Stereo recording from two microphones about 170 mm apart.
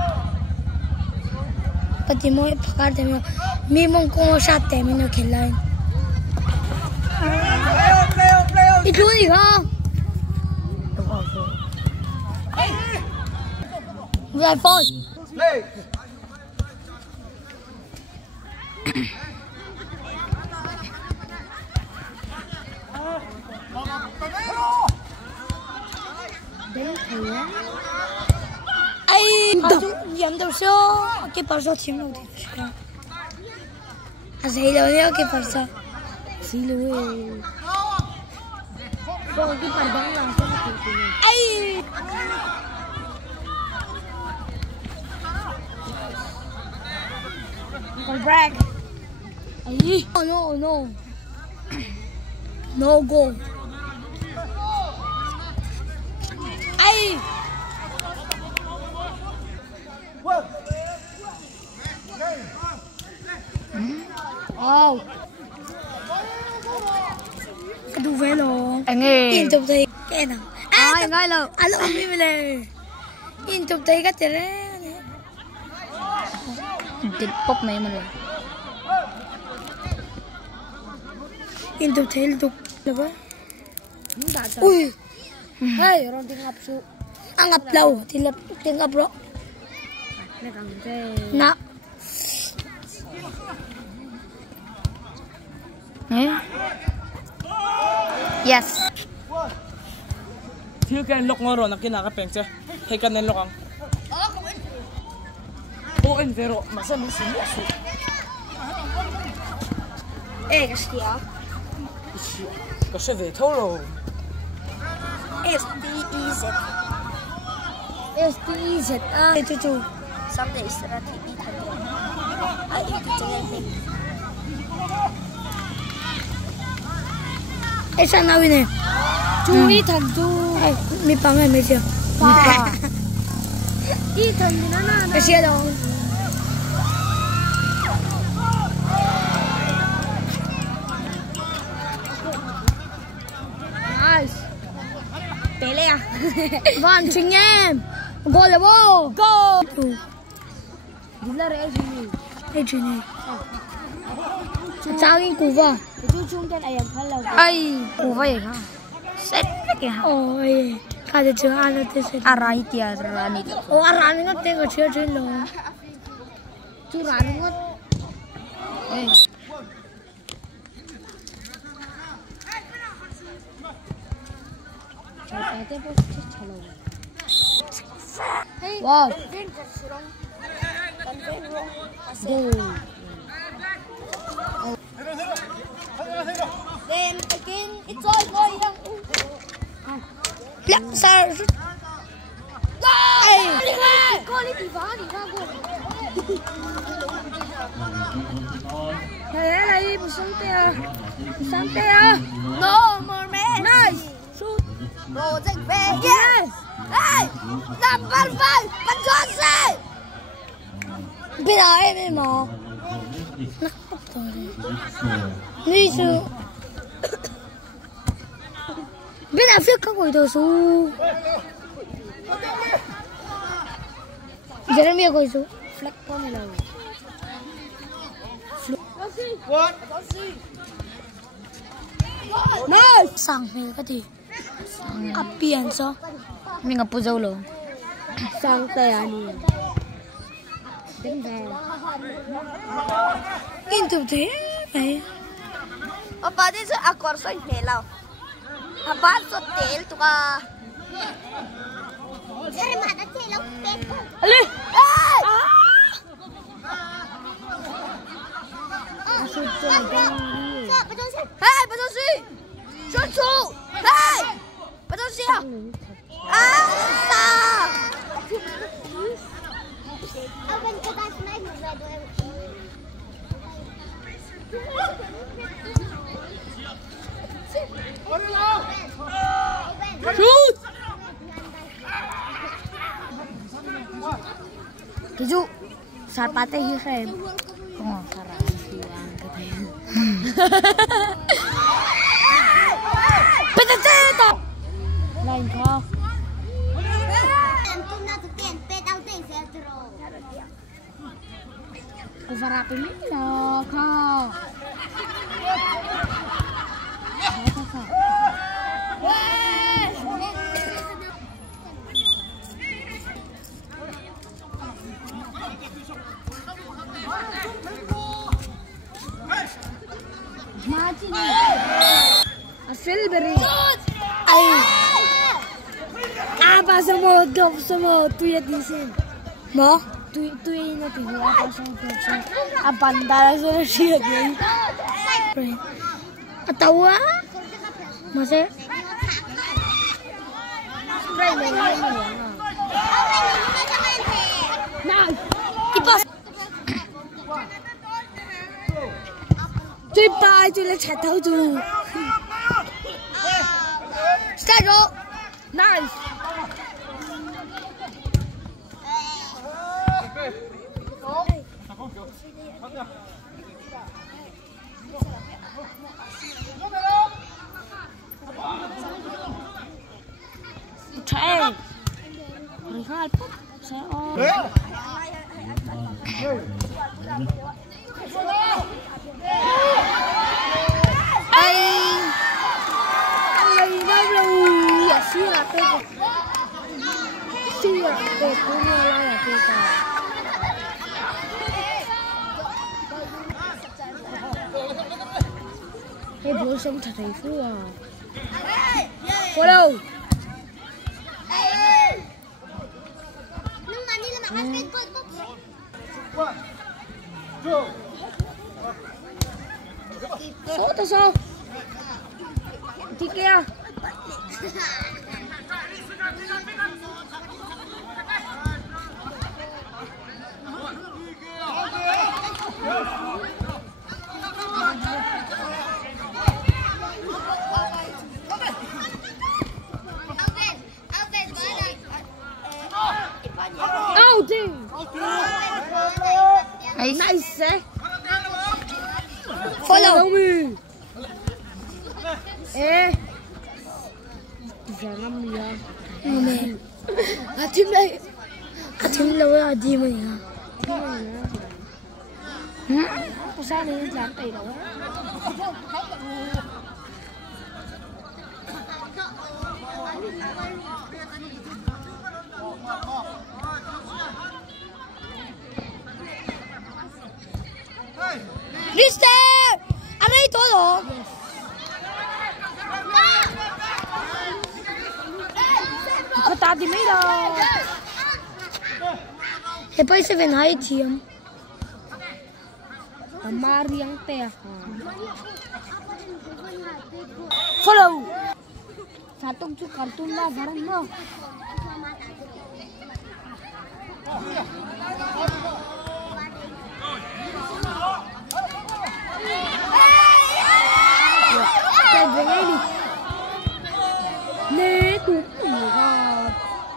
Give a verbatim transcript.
pati mo pakarte mo mimong ko shot te mino khelai itu ni ha we are four play ai yam đâu số cái bao số team đâu thì à gì đâu nhá cái bao số gì luôn rồi cái phần đó là ai còn brag ai oh no no no goal ai oh cái đu vé luôn anh nghe in chụp thấy cái nào à ngay lâu alo mi mi lên in chụp thấy cái gì đấy định pop này mà rồi in chụp thấy chụp được không ui hey orang tingap su anggap lau tilap tingap bro nak eh yes thiếu cái lốc ngoro na kinakapeng che hay kan nen lokang oh en vero masa musim asu eh kastia kasi ve tholo S T E Z S T E Z ah itu tu sampai istirahat di kantor ah itu jangan ni eh sana ini curi tantu eh mi pangai meja mi pa di tantu nana kasih dong nice Pele à? Vâng, chính em. Goal là vô. Goal. Đi ra đây gì? Đây chuyện này. Sao cái cú vào? Chú chung tên này phải là. Ai, cú vậy hả? Set cái hả? Ôi, cái gì chưa ăn được thế? Arai tia rani. Oh, arai nó tên có chưa chưa luôn. Chú rani nó. Ê. Wow. Then again, it's all going on. Yeah, sir. Hey. Quality body, Hey, hey, something. Something. No more man. Nice. Project về yes. Hey, number five, bắn chọn xe. Bây giờ em em mò. Đi sư. Bây giờ phía các quỷ đồ su. Giờ em biết quỷ su. Flex con này là. What? Nice. Sang về cái gì? Apian so. Mình ngập dâu luôn. Sang tay anh. Đứng về. In chụp thế vậy. Apa dia tu akor so hilau. Apa so tel tu ka. Jadi mana hilau pet. Ali. Asal tu. Hey, betul sih. Shot. Hey. 아저씨야! 아! Keju, sarpate hiram. Oh, karantian katanya. Petaceta. Lain kah? Kufarapin mo ka. Filberi. Ay. Apa semua gap semua tu ya di sini. Mo? Tu tu ini nanti apa semua tu. Apa antara sudah siap ni? Atau apa? Masih? Spray ni ni. Nah, kipas. Cui pai cui le chat tau tu. Start up. Nice. Trời. mười hai phút sẽ on. Để cứ mua lại ở kia cả. Cái bố sống thật thành phú à. Qua đâu? Số tao sao? Đi kia. Oh, dude! Nice, nice, eh? Follow me. Eh? Jangan ya. Ini. Atim lah. Atim lah, adim ya. Hmm? Pasal ni lantai dah. ¿Viste? ¡Arre y todo! Yes. ¿Qué está de mira? Depois se vem aí, tio. Amar yang teh. Follow. Satu tu kartun lah barang no. Cái gì đi? Nè tụi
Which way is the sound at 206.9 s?
10° left (ahead or behind).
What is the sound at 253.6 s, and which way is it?
Music, 75° left (ahead or behind).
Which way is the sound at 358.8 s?
80° left.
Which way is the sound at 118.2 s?
65° right (ahead or behind).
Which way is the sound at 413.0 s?
60° right (ahead or behind).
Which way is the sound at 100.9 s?
45° left (ahead or behind).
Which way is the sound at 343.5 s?
65° left (ahead or behind).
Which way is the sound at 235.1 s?
30° left (ahead or behind).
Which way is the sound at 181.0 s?
30° right (ahead or behind).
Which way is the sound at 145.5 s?
65° right (ahead or behind).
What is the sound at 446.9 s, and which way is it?
A woman's voice, 50° right (ahead or behind).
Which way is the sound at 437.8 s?
20° left (ahead or behind).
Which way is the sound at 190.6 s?
50° left (ahead or behind).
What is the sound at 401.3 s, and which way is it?
Run, 60° left (ahead or behind).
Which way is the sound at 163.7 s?
90° left.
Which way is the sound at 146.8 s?
90° left.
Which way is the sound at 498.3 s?
20° left (ahead or behind).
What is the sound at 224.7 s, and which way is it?
Speech, 45° left (ahead or behind).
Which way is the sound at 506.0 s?
65° right (ahead or behind).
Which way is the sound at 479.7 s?
90° left.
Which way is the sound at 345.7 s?
35° left (ahead or behind).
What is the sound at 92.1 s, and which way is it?
Music, 50° left (ahead or behind).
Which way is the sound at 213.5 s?
65° left (ahead or behind).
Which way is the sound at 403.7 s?
75° left (ahead or behind).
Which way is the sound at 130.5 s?
65° left (ahead or behind).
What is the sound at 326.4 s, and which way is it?
Speech, 65° right (ahead or behind).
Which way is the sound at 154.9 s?
75° left (ahead or behind).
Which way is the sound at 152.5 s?
90° left.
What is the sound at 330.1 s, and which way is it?
Speech, 65° right (ahead or behind).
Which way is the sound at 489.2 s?
35° right (ahead or behind).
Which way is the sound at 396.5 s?
65° right (ahead or behind).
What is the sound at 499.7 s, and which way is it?
Children shouting, 60° left (ahead or behind).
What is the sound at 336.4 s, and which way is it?
A child's voice, 70° left (ahead or behind).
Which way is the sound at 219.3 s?
65° left (ahead or behind).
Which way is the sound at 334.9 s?
55° left (ahead or behind).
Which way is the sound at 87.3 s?
55° left (ahead or behind).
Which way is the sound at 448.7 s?
65° left (ahead or behind).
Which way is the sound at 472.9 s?
90° left.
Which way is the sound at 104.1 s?
60° left (ahead or behind).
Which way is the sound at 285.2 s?
20° right (ahead or behind).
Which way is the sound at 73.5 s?
65° left (ahead or behind).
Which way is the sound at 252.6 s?
65° left (ahead or behind).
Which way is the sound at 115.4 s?
75° left (ahead or behind).